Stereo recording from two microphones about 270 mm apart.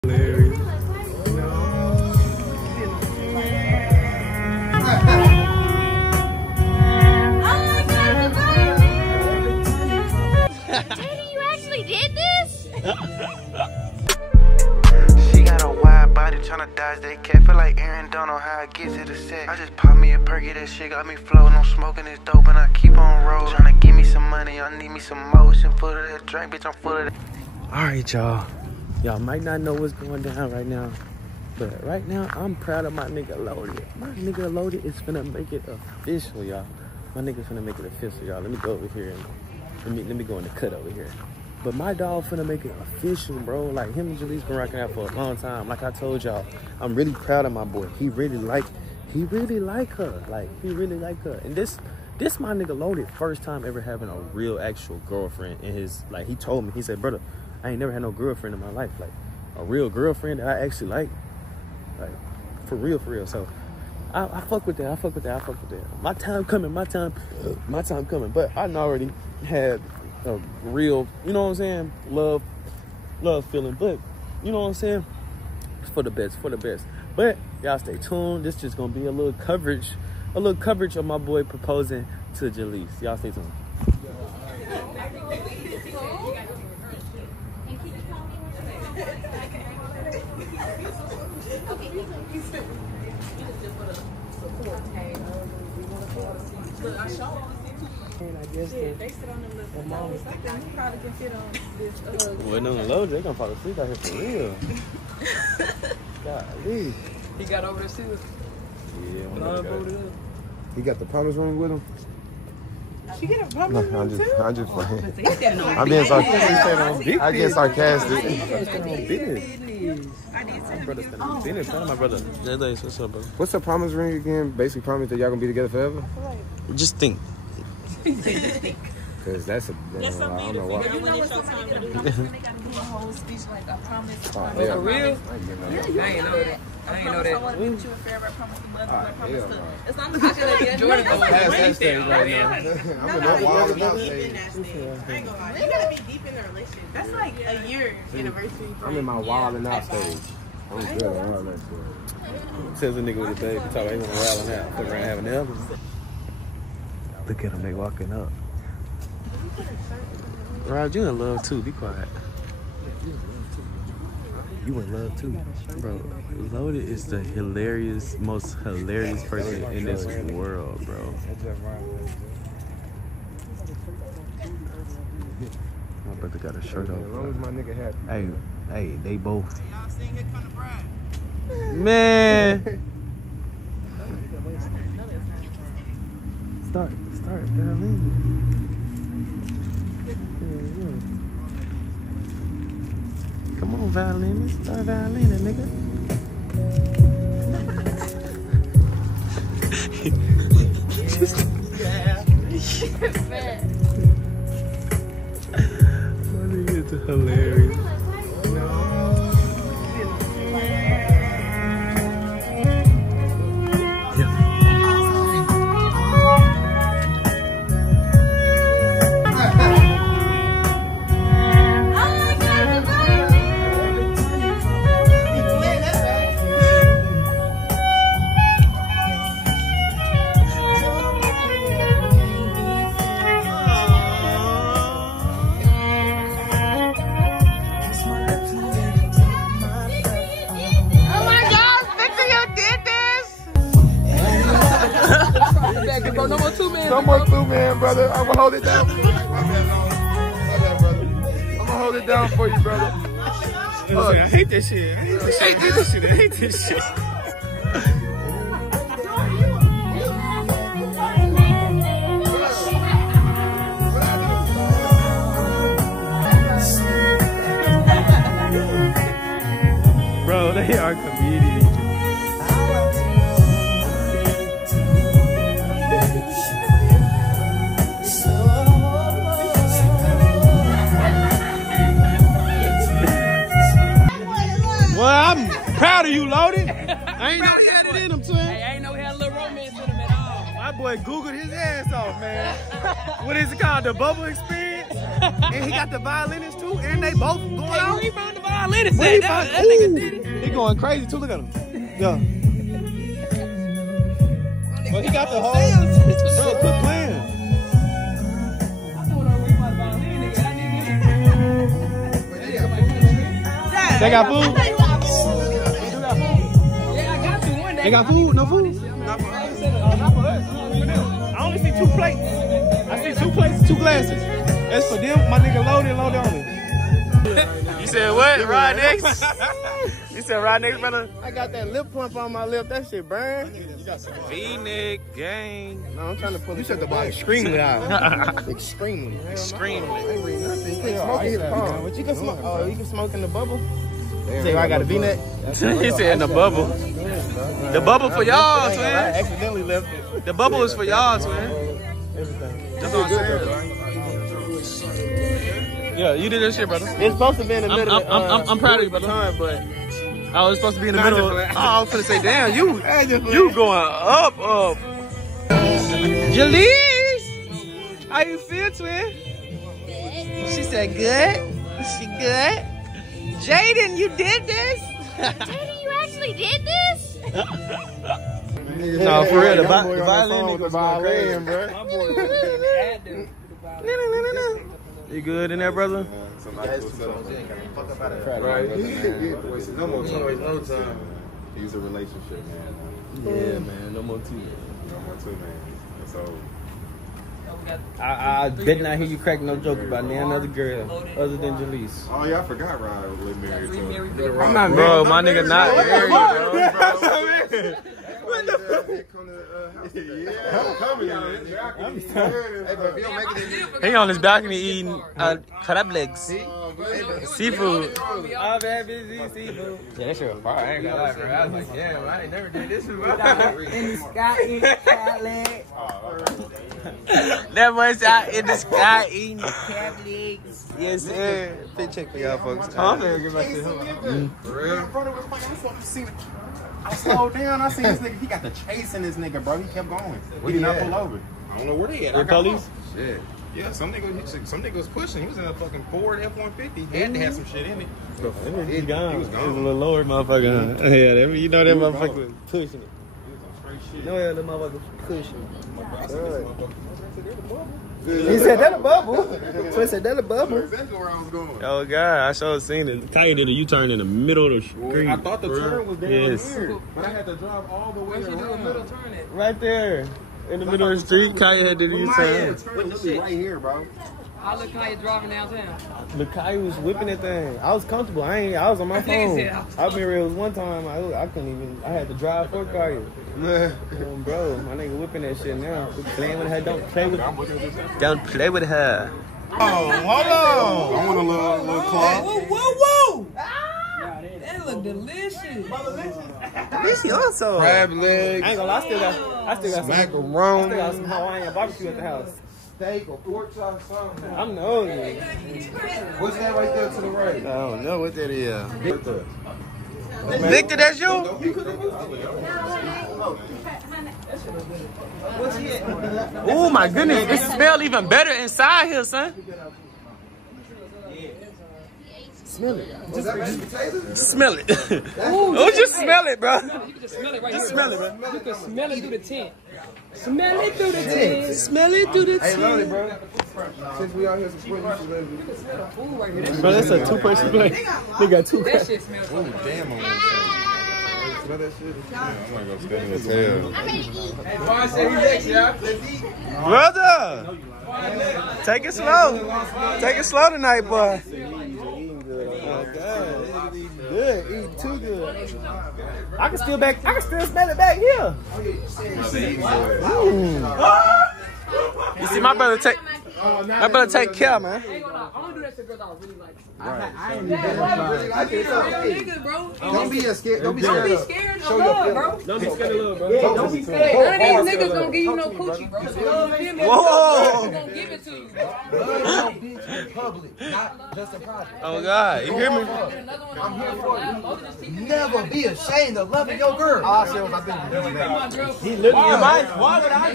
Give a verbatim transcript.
Hilarious. Teddy, you actually did this? She got a wide body tryna dodge that cat. Feel like Aaron don't know how it gets to the set. I just pop me a perky, that shit got me floating. I'm smoking this dope and I keep on rolling. Tryna give me some money, I need me some motion. Full of that drink, bitch, I'm full of that. Alright, y'all. Y'all might not know what's going down right now, but right now I'm proud of my nigga Loaded. My nigga Loaded is finna make it official, y'all. My nigga's finna make it official, y'all. Let me go over here and let me let me go in the cut over here. But my dog finna make it official, bro. Like, him and Jalise been rocking out for a long time. Like I told y'all, I'm really proud of my boy. He really like, he really like her. Like, he really like her. And this, this my nigga Loaded first time ever having a real actual girlfriend in his, like, he told me, he said, brother, I ain't never had no girlfriend in my life. Like, a real girlfriend that I actually like. Like, for real, for real. So, I, I fuck with that. I fuck with that. I fuck with that. My time coming. My time, my time coming. But I already had a real, you know what I'm saying, love, love feeling. But, you know what I'm saying, for the best, for the best. But, y'all stay tuned. This just gonna be a little coverage, a little coverage of my boy proposing to Jalise. Y'all stay tuned. And I guess yeah, they sit on them little moms. You probably can fit on this. Uh, well, no, Loaded, they gonna fall asleep out here for real. Golly. He got over there too. Yeah, got he got the promise ring with him. She get a promise no, ring just, too? I'm just playing. Oh, I'm being sarcastic. I get sarcastic. I did my brother spending oh, business. Shout out my brother. Yeah, thanks. What's up, bro? What's the promise ring again? Basically promise that y'all gonna be together forever? Just think. Cause that's a, that's uh, I don't know why. You know when somebody get a promise, they gotta do a whole speech like a promise. Oh, yeah. For real? Yeah, I ain't know that. I ain't know that. I want to meet you forever. I promise to mother. I promise to. It's not the like Jordan goes past that stage right now. I'm gonna wild about stage. I ain't gonna lie. You gotta be deep in the relationship. That's like a year anniversary. I'm in my wild and out stage. I'm good. I'm on that shit. Says a nigga with a baby. Talk about he wanna wild and out. Fuck around having albums. Look at them, they walking up. Rod, you in love too. Be quiet. You in love too, bro. Loaded is the hilarious, most hilarious person in this world, bro. My brother got a shirt on. As long as my nigga happy. Hey, hey, they both. Y'all seen Here Come the Bride? Man. Start, start, darling. Come on, violin. Let's start violin, nigga. My nigga is hilarious. No more two man. No more two man, brother. I'm gonna hold it down for you. My bad, my bad, brother. I'm gonna hold it down for you, brother. Look. I hate this shit. I hate this shit. I hate this shit. Bro, they are comedians. Well, I'm proud of you, Loaded. I ain't know he had it in him, twin. Hey, I ain't know he had a little romance in him at all. My boy Googled his ass off, man. What is it called? The bubble experience? And he got the violin. Too, and they both going hey, out. He rebound the violin and said that, that nigga did it. He going crazy too. Look at him. Yeah. Well, he got the whole. Bro, quit playing. They got food? They got food. Yeah, I got you one day. They got food? No food? Not for us. Not for us. I only see two plates. I see two plates, two glasses. That's for them. My nigga loaded, loaded on it. You said what? Ride next? You said ride next, brother? I got that lip plump on my lip. That shit burn. V-neck gang. No, I'm trying to pull. You said the body extremely out. Extremely. Extremely. I ain't reading nothing. You can smoke in the palm. What you can smoke? Oh, you can smoke in the bubble? Say I got a V-neck. He said in the bubble. The bubble for y'all, twin. I accidentally left it. The bubble is for y'all, twin. Everything. That's all good. Yeah, you did that shit, brother. It's supposed to be in the middle. I'm, I'm, uh, I'm, I'm proud of you, brother. Time, but I was supposed to be in the middle. Oh, I was gonna say, damn, you, you going up, up. Jalise, how you feel, twin? She said, good. She good. Jaden, you did this? Jaden, you actually did this? No, for real, the, the violin was going crazy, bro. My boy was getting no, no, no, no. You good in there, brother? Right. No more toys, no time. Use a relationship, man. Yeah, man. No more two. No more two, man. So I, I bet not hear you crack no joke about any other girl other than Jalise. Oh yeah, I forgot Ryan was married to her. I'm not married. Bro, my nigga not married, bro. What the fuck? He on his balcony eating uh, crab legs. Seafood. I'm happy to see seafood. Yeah, that shit was fire. I ain't gonna lie, bro. I was like, damn, I ain't never did this before. In the sky eating crab legs. That boy's out in the sky eating crab legs. Yes, sir. Fit check for y'all folks. I'm gonna get my shit home. For real? I slowed down. I seen this nigga. He got the chase in this nigga, bro. He kept going. He did not pull over. I don't know where they at. The police? Shit. Yeah, some nigga, some nigga was pushing. He was in a fucking Ford F one fifty. He had to have some shit in it. So, he was gone. He was gone. He was a little lower, motherfucker. Mm-hmm. Yeah, you know that motherfucker was pushing it. He was on straight shit. No, yeah, that motherfucker was pushing it. He said that a bubble. So he said that a bubble. Exactly where I was going. Oh God, I sure seen it. Ty did a U-turn in the middle of the street. I thought the turn was down yes. here, but I had to drive all the way around. The middle turn it? Right there, in the middle of the street. Kaya had to do U-turn. Right here, bro. I look Kaya driving downtown. But Kaya was whipping that thing. I was comfortable. I ain't. I was on my phone. I've been real. One time I, I couldn't even. I had to drive for Kaya. um, bro, my nigga whipping that shit now. Playing with her. Don't play with her. Don't play with her. Oh, hold on. I want a little, little claw. Whoa, whoa, whoa. Ah, that look delicious. Delicioso. Crab legs. I ain't gonna lie. I still got. I still got some macaroni. I still got some Hawaiian barbecue at the house. Steak or pork chop something. I'm nosy. What's that right there to the right? I don't know what that is. Victor. Victor, that's you? Oh my goodness, it smells even better inside here, son. Smell it. Just smell it. Oh, just smell it, bro. You can just smell it right here. Just smell it, bro. You can smell it through the tent. Smell it through the tent. Smell it through the tent. Hey, love it, bro. Since we out here supporting you, you can smell the food right here. Bro, that's a two-person plate. They got two. That shit smells so good. Damn on that. Smell that shit? I'm gonna go stay in his hell. Hey, Vaughn said he's next, y'all. Let's eat. Brother! Take it slow. Take it slow tonight, boy. Oh God, good, eating too good. I can still back, I can still smell it back here. Mm. You see, my brother take, my brother take care, man. I don't do that to girls I really like. I ain't niggas, bro. Don't be scared. Don't be scared. Don't be scared of love, bro. Don't be scared of love, bro. Don't be scared. None of these niggas gonna give you no coochie, bro. Love him. Whoa. Gonna give it to you, bro. Love in public, not just in private. Oh God, you hear me? I'm here for it. Never be ashamed of loving your girl. Oh shit, what I think. He literally. Why would I?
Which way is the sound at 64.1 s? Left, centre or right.
Centre.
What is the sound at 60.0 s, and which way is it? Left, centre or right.
Speech, centre.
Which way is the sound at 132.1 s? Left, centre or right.
Left.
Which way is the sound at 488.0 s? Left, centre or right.
Centre.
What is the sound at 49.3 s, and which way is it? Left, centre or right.
Speech, centre.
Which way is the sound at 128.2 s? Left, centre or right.
Right.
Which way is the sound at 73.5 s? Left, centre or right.
Left.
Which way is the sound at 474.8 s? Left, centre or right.
Left.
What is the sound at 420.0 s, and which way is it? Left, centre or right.
A man's voice, left.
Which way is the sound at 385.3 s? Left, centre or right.
Centre.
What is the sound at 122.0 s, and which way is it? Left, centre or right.
Speech, left.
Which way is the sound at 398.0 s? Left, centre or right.
Centre.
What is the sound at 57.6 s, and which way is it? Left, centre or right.
Speech, centre.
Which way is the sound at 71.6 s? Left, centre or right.
Centre.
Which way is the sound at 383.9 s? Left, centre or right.
Centre.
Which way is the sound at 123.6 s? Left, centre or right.
Centre.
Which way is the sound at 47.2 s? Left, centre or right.
Centre.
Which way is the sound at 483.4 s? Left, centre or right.
Left.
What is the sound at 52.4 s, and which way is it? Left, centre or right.
Speech, centre.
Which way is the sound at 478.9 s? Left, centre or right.
Left.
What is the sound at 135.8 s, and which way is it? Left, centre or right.
Speech, left.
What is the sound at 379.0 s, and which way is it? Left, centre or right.
A man's voice, centre.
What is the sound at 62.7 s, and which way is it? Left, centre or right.
Speech, centre.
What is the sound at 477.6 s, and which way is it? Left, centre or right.
Speech, centre.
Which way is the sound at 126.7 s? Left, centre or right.
Left.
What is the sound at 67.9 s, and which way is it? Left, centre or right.
Speech, centre.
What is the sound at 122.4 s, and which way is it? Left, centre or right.
Speech, left.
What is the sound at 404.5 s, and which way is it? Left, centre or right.
Speech, centre.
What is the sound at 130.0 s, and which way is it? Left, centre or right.
Speech, right.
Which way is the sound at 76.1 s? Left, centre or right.
Centre.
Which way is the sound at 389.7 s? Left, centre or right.
Left.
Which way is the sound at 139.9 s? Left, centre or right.
Left.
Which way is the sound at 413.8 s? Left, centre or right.
Centre.